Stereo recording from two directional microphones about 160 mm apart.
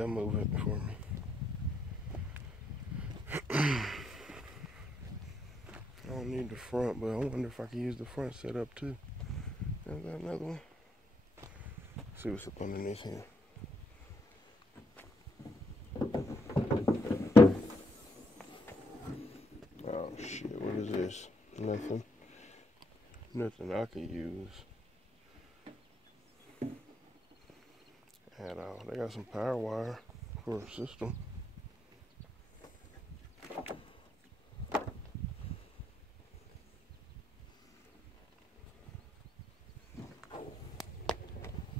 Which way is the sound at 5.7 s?
Centre (ahead or behind).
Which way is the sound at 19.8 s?
40° left (ahead or behind).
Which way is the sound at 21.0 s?
45° left (ahead or behind).